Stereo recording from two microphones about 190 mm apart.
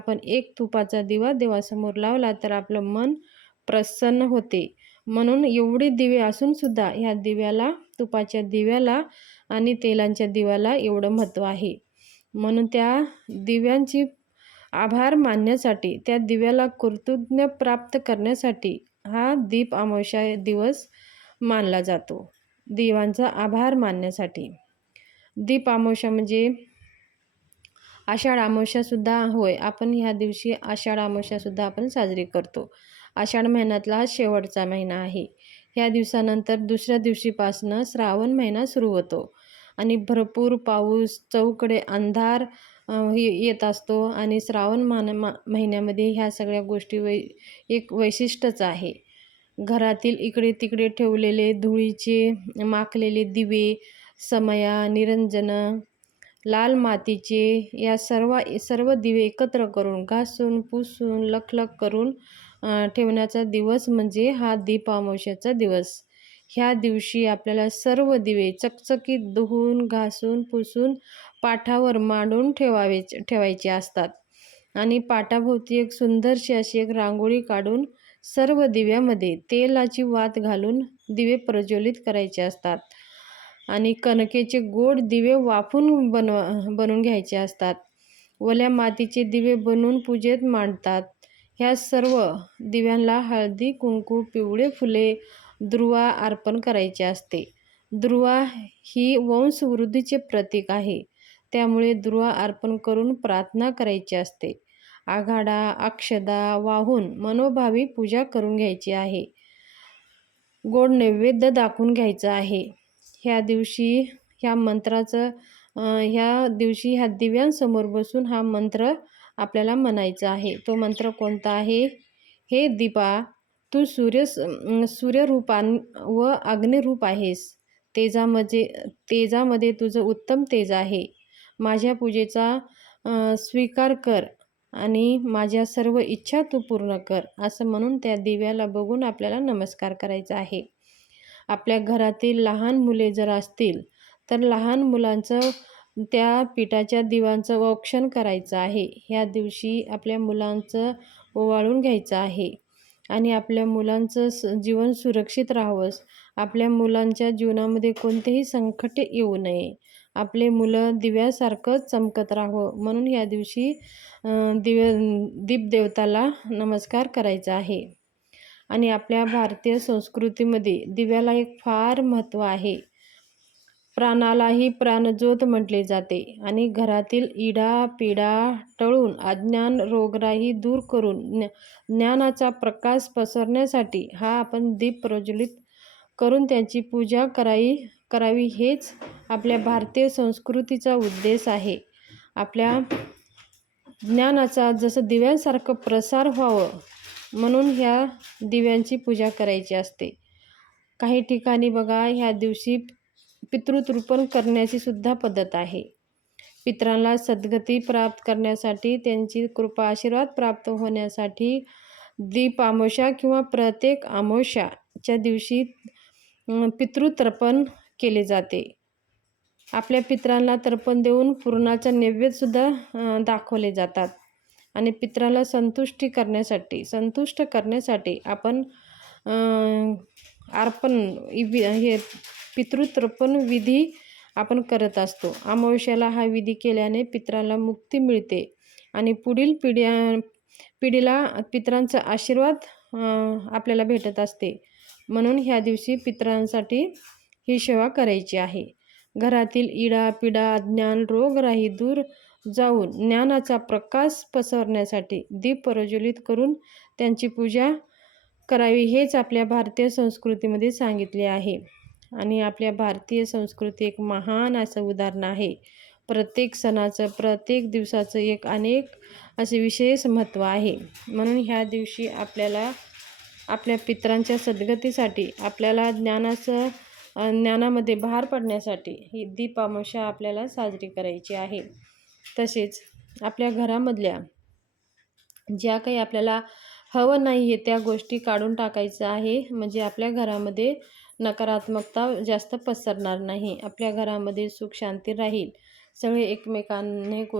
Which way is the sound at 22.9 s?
45° right (ahead or behind).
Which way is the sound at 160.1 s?
40° right (ahead or behind).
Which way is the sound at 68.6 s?
45° right (ahead or behind).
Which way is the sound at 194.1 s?
40° right (ahead or behind).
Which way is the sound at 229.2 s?
45° right (ahead or behind).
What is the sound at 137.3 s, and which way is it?
Speech, 40° right (ahead or behind).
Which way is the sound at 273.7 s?
40° right (ahead or behind).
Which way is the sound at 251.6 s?
45° right (ahead or behind).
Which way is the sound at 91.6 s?
45° right (ahead or behind).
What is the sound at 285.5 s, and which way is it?
A woman's voice, 30° right (ahead or behind).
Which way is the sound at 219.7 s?
45° right (ahead or behind).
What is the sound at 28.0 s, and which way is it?
Speech, 45° right (ahead or behind).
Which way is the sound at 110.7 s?
40° right (ahead or behind).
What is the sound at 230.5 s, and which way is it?
Speech, 45° right (ahead or behind).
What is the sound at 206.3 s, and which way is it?
A woman's voice, 40° right (ahead or behind).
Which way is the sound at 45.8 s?
45° right (ahead or behind).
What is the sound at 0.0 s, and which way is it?
A woman's voice, 45° right (ahead or behind).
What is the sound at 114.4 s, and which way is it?
Speech, 45° right (ahead or behind).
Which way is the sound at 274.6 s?
40° right (ahead or behind).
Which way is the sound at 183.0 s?
40° right (ahead or behind).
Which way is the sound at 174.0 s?
40° right (ahead or behind).